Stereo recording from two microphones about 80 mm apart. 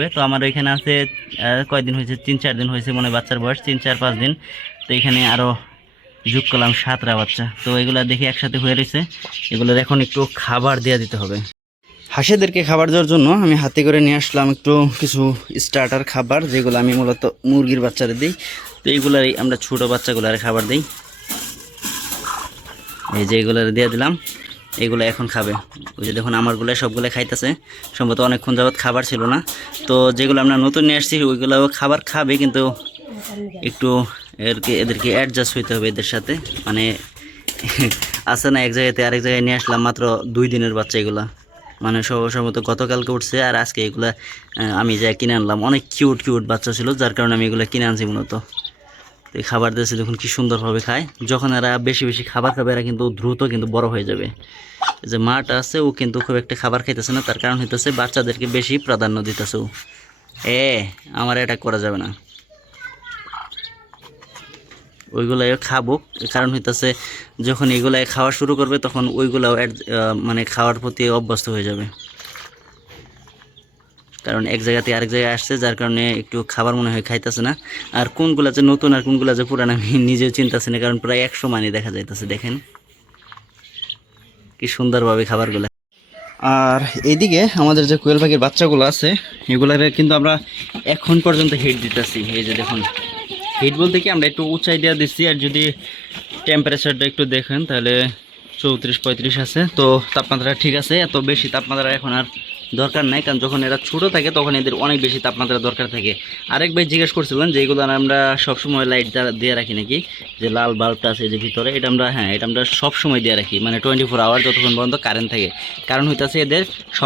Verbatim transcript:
তো আমার এখানে আছে কয়দিন হয়েছে, তিন চার দিন হয়েছে মনে বাচ্চার বয়স, তিন চার পাঁচ দিন। তো এখানে আরও যোগ করলাম সাতটা বাচ্চা। তো এগুলো দেখি একসাথে হয়ে রয়েছে, এগুলোর এখন একটু খাবার দিয়ে দিতে হবে। হাঁসেদেরকে খাবার দেওয়ার জন্য আমি হাতে করে নিয়ে আসলাম একটু কিছু স্টার্টার খাবার, যেগুলো আমি মূলত মুরগির বাচ্চারা দিই। তো এইগুলারই আমরা ছোটো বাচ্চাগুলার খাবার দিই। এই যে এগুলো দিয়ে দিলাম, এগুলো এখন খাবে। ওই যে দেখুন আমারগুলো সবগুলো খাইতেছে, সম্ভবত অনেকক্ষণ যাবৎ খাবার ছিল না। তো যেগুলো আমরা নতুন নিয়ে আসছি ওইগুলো খাবার খাবে, কিন্তু একটু এরকে এদেরকে অ্যাডজাস্ট হইতে হবে এদের সাথে। মানে আসে না এক জায়গাতে আরেক জায়গায় নিয়ে আসলাম, মাত্র দুই দিনের বাচ্চা এগুলা, মানে সম্ভবত গতকালকে উঠছে। আর আজকে এগুলা আমি যা কিনে আনলাম, অনেক কিউট কিউট বাচ্চা ছিল, যার কারণে আমি এগুলো কিনে আনছি মূলত। তো এই খাবার দিয়েছে দেখুন কি সুন্দরভাবে খায়। যখন এরা বেশি বেশি খাবার খাবে এরা কিন্তু দ্রুত কিন্তু বড় হয়ে যাবে। যে মাটা আছে ও কিন্তু খুব একটা খাবার খাইতেছে না, তার কারণ হইতেছে বাচ্চাদেরকে বেশি প্রাধান্য দিতেছে ও। এ আমার এটা করা যাবে না, ওইগুলাই খাবো। কারণ হইতেছে যখন এগুলাই খাওয়া শুরু করবে তখন ওইগুলাও মানে খাওয়ার প্রতি অভ্যস্ত হয়ে যাবে। কারণ এক জায়গাতে আরেক জায়গায় আসছে, যার কারণে একটু খাবার মনে হয় খাইতেছে না। আর কোনগুলা যে নতুন আর কোনগুলা যে পুরান আমি নিজেও চিন্তাছি না, কারণ প্রায় একশো মানি দেখা যাইতেছে। দেখেন কি সুন্দরভাবে খাবারগুলো। আর এইদিকে আমাদের যে কোয়েল পাখির বাচ্চাগুলো আছে এগুলারে কিন্তু আমরা এখন পর্যন্ত হিট দিতেছি। এই যে দেখুন হিট বলতে কি আমরা একটু উঁচাই দেওয়া দিচ্ছি। আর যদি টেম্পারেচারটা একটু দেখেন তাহলে চৌত্রিশ পঁয়ত্রিশ আছে, তো তাপমাত্রা ঠিক আছে। এত বেশি তাপমাত্রা এখন আর দরকার নাই, কারণ যখন এরা ছোটো থাকে তখন এদের অনেক বেশি তাপমাত্রা দরকার থাকে। আরেক ভাই জিজ্ঞেস করছিলেন যে এগুলো আমরা সবসময় লাইট দিয়ে রাখি নাকি, যে লাল বাল্বটা আছে যে ভিতরে, এটা আমরা হ্যাঁ এটা আমরা সবসময় দিয়ে রাখি, মানে টোয়েন্টি ফোর আওয়ার যতক্ষণ পর্যন্ত কারেন্ট থাকে। কারণ হইতেছে এদের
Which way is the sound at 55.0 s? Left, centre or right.
Centre.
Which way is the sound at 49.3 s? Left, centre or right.
Centre.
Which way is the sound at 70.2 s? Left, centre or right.
Left.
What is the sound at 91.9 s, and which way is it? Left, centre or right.
Speech, centre.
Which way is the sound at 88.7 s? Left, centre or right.
Centre.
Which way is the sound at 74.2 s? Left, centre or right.
Centre.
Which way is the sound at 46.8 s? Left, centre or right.
Centre.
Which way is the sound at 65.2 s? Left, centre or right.
Centre.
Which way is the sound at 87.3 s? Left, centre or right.
Centre.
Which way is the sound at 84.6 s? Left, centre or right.
Centre.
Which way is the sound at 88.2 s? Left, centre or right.
Left.